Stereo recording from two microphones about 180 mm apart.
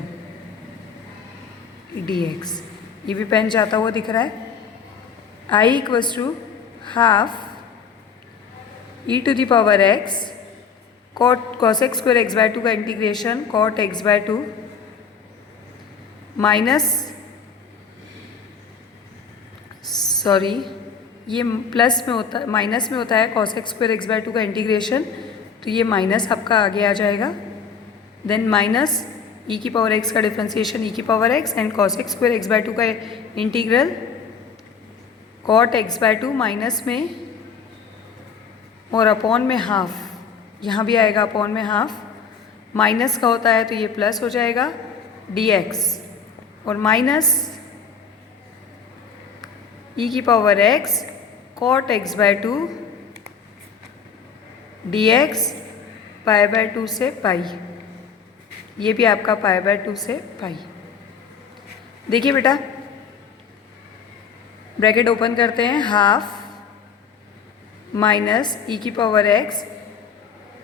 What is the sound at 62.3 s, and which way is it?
Speech, 20° left (ahead or behind).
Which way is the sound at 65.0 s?
25° left (ahead or behind).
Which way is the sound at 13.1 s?
20° left (ahead or behind).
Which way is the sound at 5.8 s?
25° left (ahead or behind).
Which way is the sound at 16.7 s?
20° left (ahead or behind).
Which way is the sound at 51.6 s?
Centre (ahead or behind).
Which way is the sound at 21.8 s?
25° left (ahead or behind).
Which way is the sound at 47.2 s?
20° left (ahead or behind).